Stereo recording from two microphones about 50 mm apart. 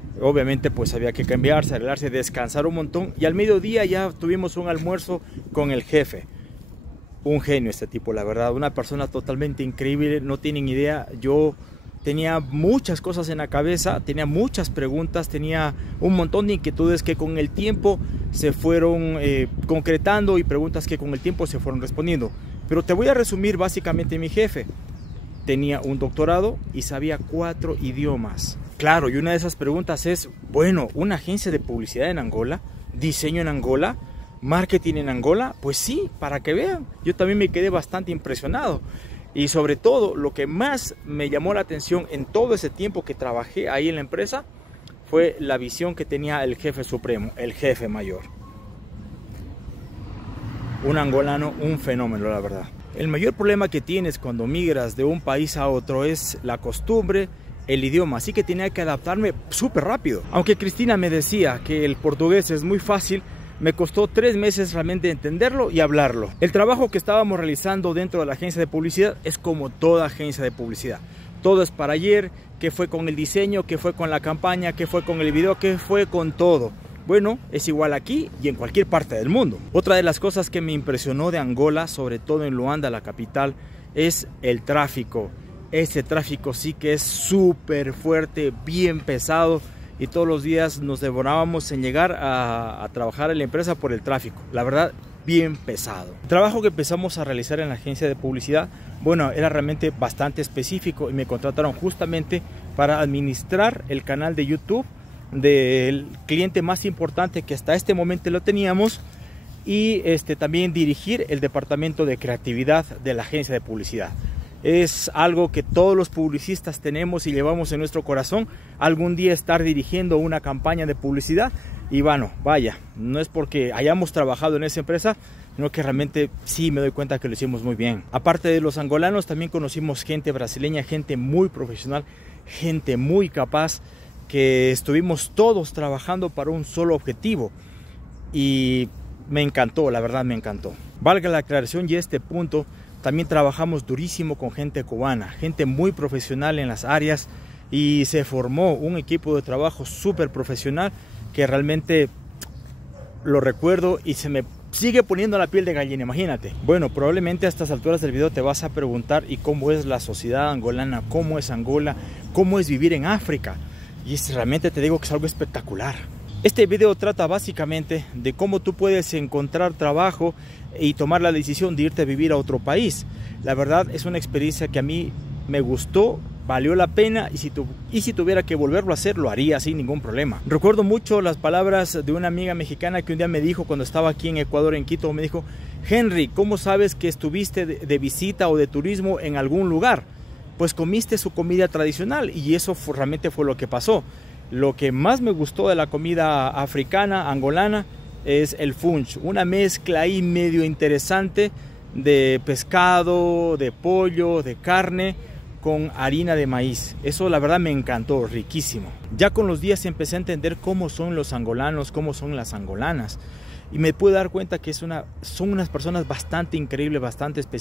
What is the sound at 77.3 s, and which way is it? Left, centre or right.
Speech, centre.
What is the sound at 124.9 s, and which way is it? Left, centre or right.
Speech, right.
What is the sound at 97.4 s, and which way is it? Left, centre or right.
Speech, centre.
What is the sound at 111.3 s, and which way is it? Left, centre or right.
Speech, right.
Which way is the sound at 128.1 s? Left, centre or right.
Centre.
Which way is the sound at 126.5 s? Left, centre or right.
Centre.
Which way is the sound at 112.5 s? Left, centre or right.
Centre.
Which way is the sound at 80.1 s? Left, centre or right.
Right.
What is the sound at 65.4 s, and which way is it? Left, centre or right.
Speech, right.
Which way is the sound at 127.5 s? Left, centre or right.
Right.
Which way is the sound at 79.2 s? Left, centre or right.
Centre.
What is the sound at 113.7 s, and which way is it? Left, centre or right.
Speech, right.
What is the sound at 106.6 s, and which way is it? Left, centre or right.
Speech, right.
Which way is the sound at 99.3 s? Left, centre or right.
Centre.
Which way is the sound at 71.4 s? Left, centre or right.
Right.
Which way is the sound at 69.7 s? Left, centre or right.
Centre.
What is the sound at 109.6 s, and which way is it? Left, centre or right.
Speech, right.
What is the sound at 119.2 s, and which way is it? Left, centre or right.
Speech, right.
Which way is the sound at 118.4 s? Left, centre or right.
Right.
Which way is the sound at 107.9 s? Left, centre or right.
Centre.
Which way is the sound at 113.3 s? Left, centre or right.
Right.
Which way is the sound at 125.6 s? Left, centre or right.
Centre.